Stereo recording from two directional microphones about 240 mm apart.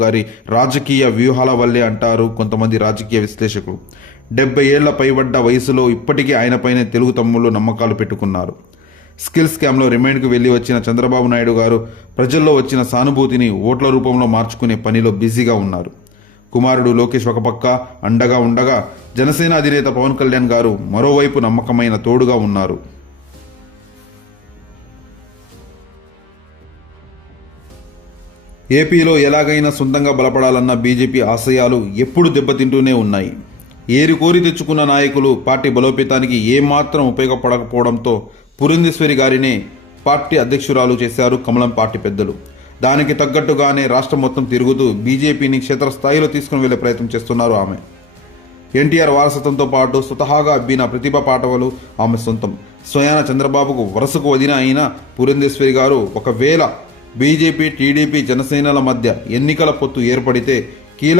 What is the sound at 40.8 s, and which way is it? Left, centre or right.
A man's voice, left.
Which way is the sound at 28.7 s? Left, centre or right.
Left.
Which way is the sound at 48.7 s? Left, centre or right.
Left.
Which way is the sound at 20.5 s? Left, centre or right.
Left.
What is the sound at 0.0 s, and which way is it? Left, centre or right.
A man's voice, left.